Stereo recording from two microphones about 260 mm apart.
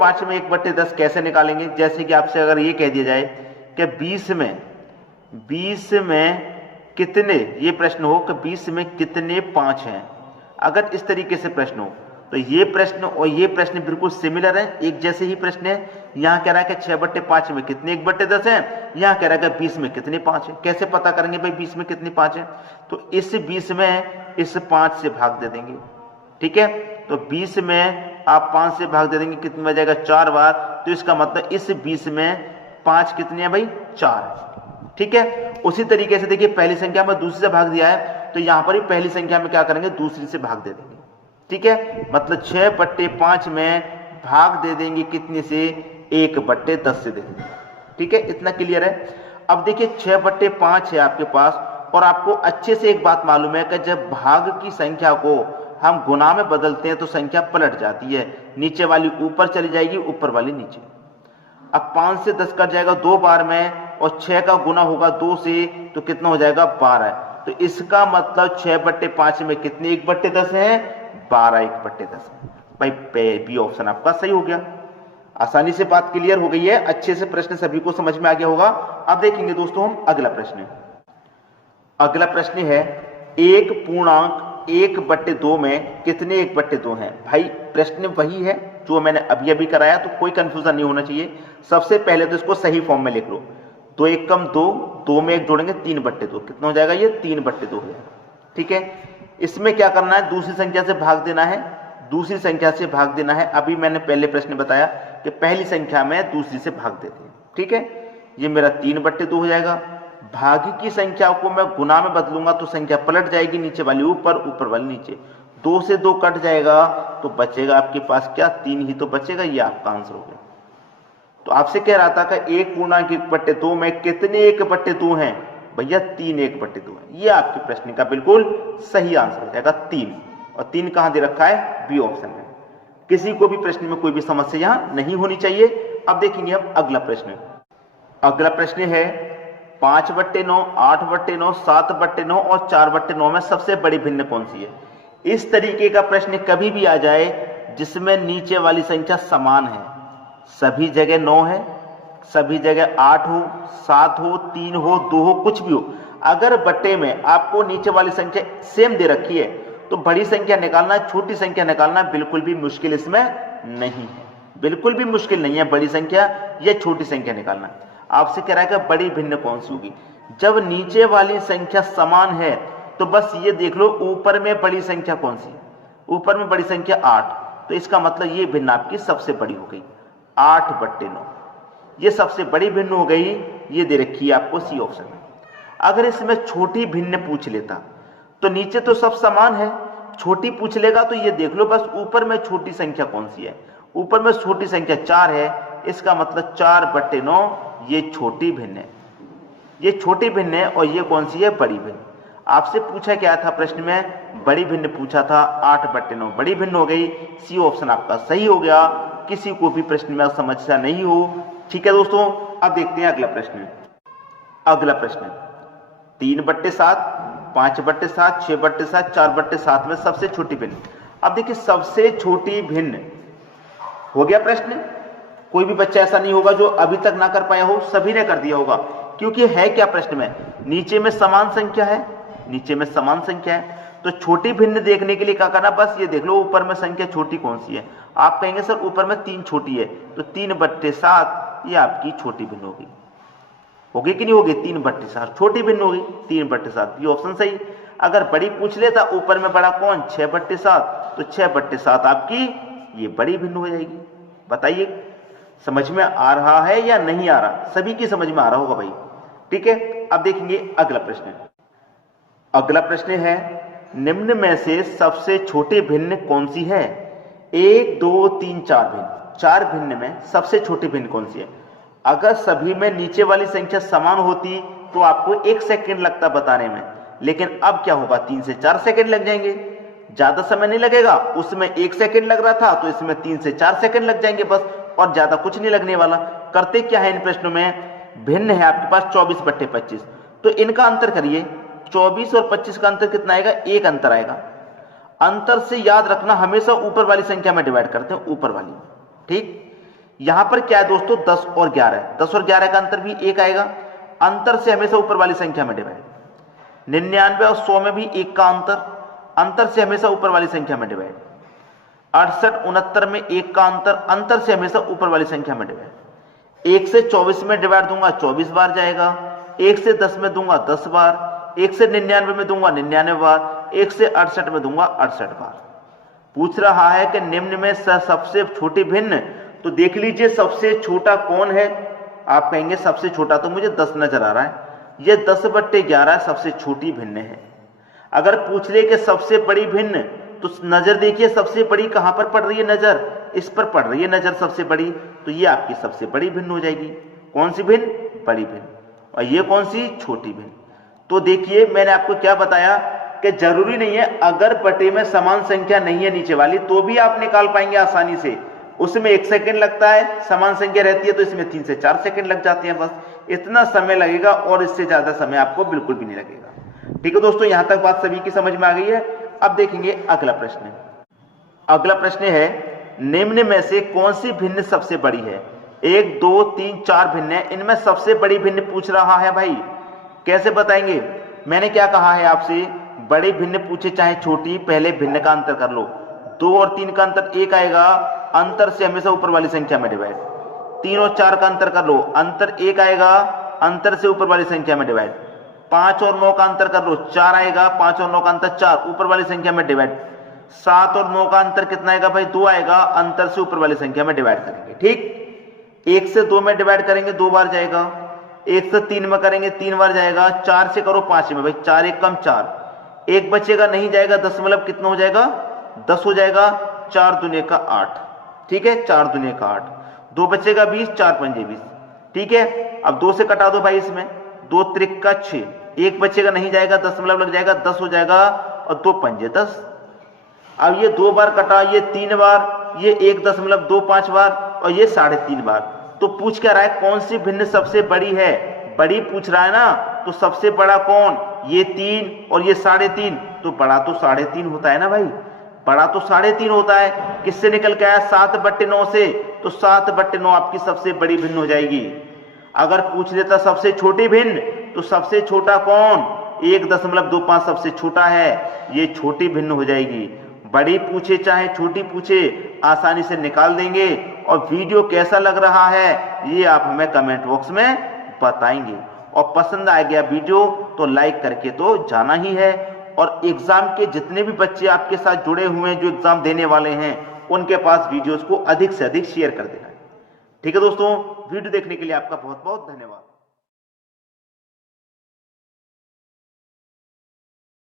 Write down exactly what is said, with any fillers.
पांच में एक बट्टे दस कैसे निकालेंगे? जैसे कि आपसे अगर ये कह दिया जाए कि बीस में बीस में कितने, ये प्रश्न हो कि बीस में कितने पांच हैं, अगर इस तरीके से प्रश्न हो तो ये प्रश्न और ये प्रश्न बिल्कुल सिमिलर है, एक जैसे ही प्रश्न है। यहाँ कह रहा है कि छह बट्टे पांच में कितने एक बट्टे दस हैं, यहाँ कह रहा है कि बीस में कितने पांच हैं। कैसे पता करेंगे भाई बीस में कितने पांच हैं? तो इस बीस में इस पांच से भाग दे देंगे, ठीक है। तो बीस में आप पांच से भाग दे देंगे, कितनी बच जाएगा? चार बार। तो इसका मतलब इस बीस में पांच कितने हैं भाई? चार, ठीक है। उसी तरीके से देखिए पहली संख्या में दूसरी से भाग दिया है, तो यहां पर भी पहली संख्या में क्या करेंगे? दूसरी से भाग दे देंगे, ठीक है। मतलब छह बट्टे पांच में भाग दे देंगे कितने से? एक बट्टे दस से दे देंगे, ठीक है। इतना क्लियर है। अब देखिए छह बट्टे पांच है आपके पास, और आपको अच्छे से एक बात मालूम है कि जब भाग की संख्या को हम गुना में बदलते हैं तो संख्या पलट जाती है, नीचे वाली ऊपर चली जाएगी, ऊपर वाली नीचे। अब पांच से दस कट जाएगा दो बार में, और छह का गुना होगा दो से, तो कितना हो जाएगा? बारह। तो इसका मतलब छह बट्टे पांच में कितने एक बट्टे दस है? बारह एक बट्टे दस है। भाई बी ऑप्शन आपका सही हो गया। आसानी से बात क्लियर हो गई है, अच्छे से प्रश्न सभी को समझ में आ गया होगा। अब देखेंगे दोस्तों हम अगला प्रश्न। अगला प्रश्न है एक पूर्णांक एक बट्टे दो में कितने एक बट्टे दो हैं? भाई प्रश्न वही है जो मैंने अभी अभी कराया, तो कोई कंफ्यूजन नहीं होना चाहिए। सबसे पहले तो इसको सही फॉर्म में लिख लो। दो एक कम दो, दो में एक जोड़ेंगे तीन बट्टे दो, कितना हो जाएगा? ये तीन बट्टे दो हो जाएगा, ठीक है। इसमें क्या करना है? दूसरी संख्या से भाग देना है, दूसरी संख्या से भाग देना है। अभी मैंने पहले प्रश्न बताया कि पहली संख्या में दूसरी से भाग देते हैं, ठीक है। ये मेरा तीन बट्टे दो हो जाएगा। भागी की संख्या को मैं गुना में बदलूंगा तो संख्या पलट जाएगी, नीचे वाली ऊपर, ऊपर वाली नीचे। दो से दो कट जाएगा तो बचेगा आपके पास क्या? तीन ही तो बचेगा। ये आपका आंसर हो गया। तो आपसे कह रहा था कि एक पूर्णांक एक बट्टे दो में कितने एक बट्टे दो हैं? भैया तीन एक बट्टे दो है। ये आपके प्रश्न का बिल्कुल सही आंसर हो जाएगा, तीन। और तीन कहां दे रखा है? बी ऑप्शन में। किसी को भी प्रश्न में कोई भी समस्या यहां नहीं होनी चाहिए। अब देखेंगे हम अगला प्रश्न। अगला प्रश्न है पांच बट्टे नौ, आठ बट्टे नौ, सात बट्टे नौ और चार बट्टे नौ में सबसे बड़ी भिन्न कौन सी है? इस तरीके का प्रश्न कभी भी आ जाए जिसमें नीचे वाली संख्या समान है, सभी जगह नौ है, सभी जगह आठ हो, सात हो, तीन हो, दो हो, कुछ भी हो, अगर बट्टे में आपको नीचे वाली संख्या सेम दे रखी है तो बड़ी संख्या निकालना, छोटी संख्या निकालना बिल्कुल भी मुश्किल इसमें नहीं है। बिल्कुल भी मुश्किल नहीं है बड़ी संख्या या छोटी संख्या निकालना। आपसे कह रहा है कि बड़ी भिन्न कौन सी होगी? जब नीचे वाली संख्या समान है तो बस ये देख लो ऊपर में बड़ी संख्या कौन सी है। ऊपर में बड़ी संख्या आठ, तो इसका मतलब ये भिन्न आपकी सबसे बड़ी हो गई, आठ बट्टे नौ। ये सबसे बड़ी भिन्न हो गई, ये दे रखी है आपको सी ऑप्शन में। अगर इसमें छोटी भिन्न पूछ लेता तो नीचे तो सब समान है, छोटी पूछ लेगा तो ये देख लो बस ऊपर में छोटी संख्या कौन सी है। ऊपर में छोटी संख्या चार है, इसका मतलब चार बट्टे नौ ये छोटी भिन्न है, ये छोटी भिन्न है। और ये कौन सी है? बड़ी भिन्न। आपसे पूछा क्या था प्रश्न में? बड़ी भिन्न पूछा था, आठ बट्टे नौ बड़ी भिन्न हो गई। सी ऑप्शन आपका सही हो गया। किसी को भी प्रश्न में समस्या नहीं हो, ठीक है दोस्तों। अब देखते हैं अगला प्रश्न। अगला प्रश्न तीन बट्टे सात, पांच बट्टे सात, छह बट्टे सात, चार बट्टे सात में सबसे छोटी भिन्न। अब देखिए सबसे छोटी भिन्न हो गया प्रश्न। कोई भी बच्चा ऐसा नहीं होगा जो अभी तक ना कर पाया हो, सभी ने कर दिया होगा। क्योंकि है क्या प्रश्न में? नीचे में समान संख्या है, नीचे में समान संख्या है, तो छोटी भिन्न देखने के लिए क्या करना? बस ये देख लो ऊपर में संख्या छोटी कौन सी है। आप कहेंगे सर ऊपर में तीन छोटी है, तो तीन बट्टे सात ये आपकी छोटी भिन्न होगी। होगी कि नहीं होगी? तीन बट्टे सात छोटी भिन्न होगी, तीन बट्टे सात ये ऑप्शन सही। अगर बड़ी पूछ लेता ऊपर में बड़ा कौन? छह बट्टे सात, तो छह बट्टे सात आपकी ये बड़ी भिन्न हो जाएगी। बताइए समझ में आ रहा है या नहीं आ रहा? सभी की समझ में आ रहा होगा भाई, ठीक है। अब देखेंगे अगला प्रश्न। अगला प्रश्न है, निम्न में से सबसे छोटे भिन्न कौन सी है? एक, दो, तीन, चार भिन्न। चार भिन्न में सबसे छोटी भिन्न कौन सी है? अगर सभी में नीचे वाली संख्या समान होती तो आपको एक सेकंड लगता बताने में, लेकिन अब क्या होगा, तीन से चार सेकंड लग जाएंगे। ज्यादा समय नहीं लगेगा, उसमें एक सेकंड लग रहा था तो इसमें तीन से चार सेकंड लग जाएंगे बस, और ज्यादा कुछ नहीं लगने वाला। करते क्या है इन प्रश्नों में, भिन्न है आपके पास चौबीस बट्टे पच्चीस, तो इनका अंतर करिए। चौबीस और पच्चीस का अंतर कितना आएगा? एक अंतर आएगा। अंतर से याद रखना हमेशा ऊपर वाली संख्या में डिवाइड करते हैं, ऊपर वाली। ठीक, यहां पर क्या है दोस्तों, दस और ग्यारह, दस और ग्यारह का अंतर भी एक आएगा। अंतर से हमेशा ऊपर वाली संख्या में डिवाइड। निन्यानवे और सौ में भी एक का अंतर, अंतर से हमेशा ऊपर वाली संख्या में डिवाइड। अड़सठ उनहत्तर में एक का अंतर, अंतर से हमेशा ऊपर वाली संख्या में डिवाइड। एक से चौबीस में डिवाइड दूंगा चौबीस बार जाएगा, एक से दस में दूंगा दस बार, एक से निन्यानवे में दूंगा निन्यानवे बार, एक से अड़सठ में दूंगा अड़सठ बार। पूछ रहा है कि निम्न में सबसे छोटी भिन्न, तो देख लीजिए सबसे छोटा कौन है। आप कहेंगे सबसे छोटा तो मुझे दस नजर आ रहा है, ये दस बट्टे ग्यारह सबसे छोटी भिन्न है। अगर पूछ ले कि सबसे बड़ी भिन्न, तो नजर देखिए सबसे बड़ी कहां पर पड़ रही है, नजर इस पर पड़ रही है नजर सबसे बड़ी, तो ये आपकी सबसे बड़ी भिन्न हो जाएगी। कौन सी भिन्न? बड़ी भिन्न। और ये कौन सी? छोटी भिन्न। तो देखिए मैंने आपको क्या बताया कि जरूरी नहीं है अगर बटे में समान संख्या नहीं है नीचे वाली तो भी आप निकाल पाएंगे आसानी से। उसमें एक सेकंड लगता है, समान संख्या रहती है तो इसमें तीन से चार सेकंड लग जाते हैं, बस इतना समय लगेगा और इससे ज्यादा समय आपको बिल्कुल भी नहीं लगेगा। ठीक है दोस्तों, यहां तक बात सभी की समझ में आ गई है। अब देखेंगे अगला प्रश्न। अगला प्रश्न है, निम्न में से कौन सी भिन्न सबसे बड़ी है? एक, दो, तीन, चार भिन्न है, इनमें सबसे बड़ी भिन्न पूछ रहा है भाई, कैसे बताएंगे? मैंने क्या कहा है आपसे, बड़ी भिन्न पूछे चाहे छोटी, पहले भिन्न का अंतर कर लो। दो और तीन का अंतर एक आएगा, अंतर से हमेशा ऊपर वाली संख्या में डिवाइड। तीन और चार का अंतर कर लो, अंतर एक आएगा, अंतर से ऊपर वाली संख्या में डिवाइड। पांच और नौ का अंतर कर लो, चार आएगा, पांच और नौ का अंतर चार, ऊपर वाली संख्या में डिवाइड। सात और नौ का अंतर कितना आएगा भाई? दो आएगा, अंतर से ऊपर वाली संख्या में डिवाइड करेंगे। ठीक, एक से दो में डिवाइड करेंगे दो बार जाएगा, एक से तीन में करेंगे तीन बार जाएगा, चार से करो पांच में, भाई चार एक कम चार, एक बचेगा नहीं जाएगा, दशमलव कितना हो जाएगा? दस हो जाएगा, चार दुनिया का आठ। ठीक है, चार दुनिया का आठ, दो बचेगा बीस, चार पंजे बीस। ठीक है, अब दो से कटा दो भाई, इसमें दो त्रिक का छह, एक बचेगा नहीं जाएगा, दशमलव लग जाएगा, दस हो जाएगा, और दो पंजे दस। अब ये दो बार कटा, ये तीन बार, ये एक दशमलव दो पांच बार, और ये साढ़े तीन बार। तो पूछ क्या रहा है, कौन सी भिन्न सबसे बड़ी है? बड़ी पूछ रहा है ना, तो सबसे बड़ा कौन? ये तीन और ये साढ़े तीन, तो बड़ा तो साढ़े तीन होता है ना भाई, बड़ा तो साढ़े तीन होता है। किससे निकल के आया? सात बट्टे नौ से, तो सात बट्टे नौ आपकी सबसे बड़ी भिन्न हो जाएगी। अगर पूछ लेता सबसे छोटी भिन्न, तो सबसे छोटा कौन? एक दशमलव दो पांच सबसे छोटा है, ये छोटी भिन्न हो जाएगी। बड़ी पूछे चाहे छोटी पूछे, आसानी से निकाल देंगे। और वीडियो कैसा लग रहा है ये आप हमें कमेंट बॉक्स में बताएंगे। और पसंद आ गया वीडियो तो लाइक करके तो जाना ही है। और एग्जाम के जितने भी बच्चे आपके साथ जुड़े हुए हैं जो एग्जाम देने वाले हैं, उनके पास वीडियोस को अधिक से अधिक शेयर कर देना है। ठीक है दोस्तों, वीडियो देखने के लिए आपका बहुत बहुत धन्यवाद।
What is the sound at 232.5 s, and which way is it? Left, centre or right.
A man's voice, centre.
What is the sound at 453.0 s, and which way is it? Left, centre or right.
A man's voice, centre.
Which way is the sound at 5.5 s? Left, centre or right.
Centre.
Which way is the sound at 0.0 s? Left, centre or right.
Centre.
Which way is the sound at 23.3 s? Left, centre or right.
Centre.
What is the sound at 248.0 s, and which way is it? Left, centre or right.
A man's voice, centre.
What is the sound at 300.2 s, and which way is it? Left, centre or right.
A man's voice, centre.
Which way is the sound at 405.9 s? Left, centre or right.
Centre.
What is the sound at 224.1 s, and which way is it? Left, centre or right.
A man's voice, centre.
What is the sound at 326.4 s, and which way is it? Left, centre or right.
A man's voice, centre.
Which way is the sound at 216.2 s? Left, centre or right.
Centre.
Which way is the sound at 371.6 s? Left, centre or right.
Centre.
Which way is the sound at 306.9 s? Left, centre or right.
Centre.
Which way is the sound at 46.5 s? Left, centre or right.
Centre.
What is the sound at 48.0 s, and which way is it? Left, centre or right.
A man's voice, centre.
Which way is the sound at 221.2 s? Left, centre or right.
Centre.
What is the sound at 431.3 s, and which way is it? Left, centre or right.
A man's voice, centre.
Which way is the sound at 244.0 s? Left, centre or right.
Centre.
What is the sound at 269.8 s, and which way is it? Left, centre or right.
A man's voice, centre.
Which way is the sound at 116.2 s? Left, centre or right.
Centre.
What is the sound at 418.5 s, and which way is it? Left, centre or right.
A man's voice, centre.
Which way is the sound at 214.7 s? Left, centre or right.
Centre.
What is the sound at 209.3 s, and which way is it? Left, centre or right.
A man's voice, centre.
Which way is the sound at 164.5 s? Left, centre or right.
Centre.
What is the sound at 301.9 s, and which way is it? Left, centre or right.
A man's voice, centre.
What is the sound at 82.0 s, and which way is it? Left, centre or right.
A man's voice, centre.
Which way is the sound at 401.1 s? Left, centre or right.
Centre.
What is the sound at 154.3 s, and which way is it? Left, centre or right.
A man's voice, right.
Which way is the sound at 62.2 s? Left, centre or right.
Centre.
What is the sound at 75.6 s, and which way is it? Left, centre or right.
A man's voice, centre.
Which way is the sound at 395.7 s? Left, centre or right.
Centre.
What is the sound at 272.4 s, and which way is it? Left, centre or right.
A man's voice, centre.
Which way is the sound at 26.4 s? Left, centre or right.
Centre.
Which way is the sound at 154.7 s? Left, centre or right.
Centre.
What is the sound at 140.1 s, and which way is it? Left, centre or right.
A man's voice, centre.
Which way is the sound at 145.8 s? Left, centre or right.
Centre.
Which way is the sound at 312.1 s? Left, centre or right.
Centre.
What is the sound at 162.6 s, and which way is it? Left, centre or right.
A man's voice, centre.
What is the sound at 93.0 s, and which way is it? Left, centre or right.
A man's voice, centre.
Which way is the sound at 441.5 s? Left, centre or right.
Centre.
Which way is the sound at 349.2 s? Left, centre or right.
Centre.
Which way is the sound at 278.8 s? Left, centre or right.
Centre.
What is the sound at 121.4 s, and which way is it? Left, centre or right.
A man's voice, centre.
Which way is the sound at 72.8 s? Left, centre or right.
Centre.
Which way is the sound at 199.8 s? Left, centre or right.
Centre.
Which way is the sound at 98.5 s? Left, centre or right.
Centre.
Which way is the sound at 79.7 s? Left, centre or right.
Centre.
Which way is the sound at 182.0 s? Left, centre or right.
Centre.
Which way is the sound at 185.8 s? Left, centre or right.
Centre.